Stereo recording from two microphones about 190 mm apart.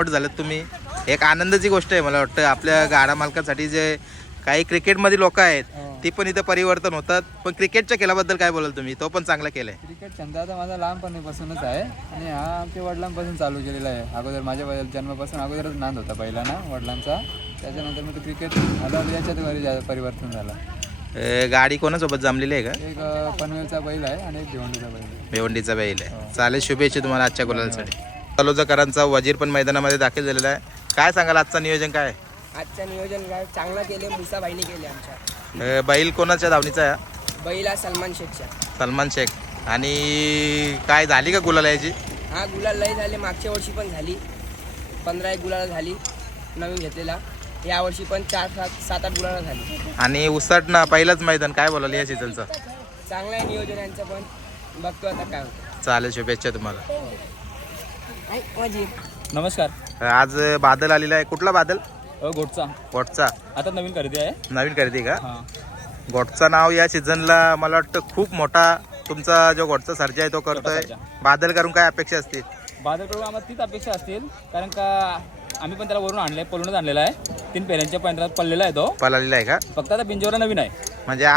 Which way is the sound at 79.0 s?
15° right (ahead or behind).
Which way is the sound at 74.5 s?
5° left (ahead or behind).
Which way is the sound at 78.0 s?
10° left (ahead or behind).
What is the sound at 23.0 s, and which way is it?
Speech, 15° right (ahead or behind).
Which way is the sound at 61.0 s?
10° right (ahead or behind).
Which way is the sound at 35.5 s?
Centre (ahead or behind).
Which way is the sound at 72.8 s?
5° left (ahead or behind).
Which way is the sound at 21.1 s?
Centre (ahead or behind).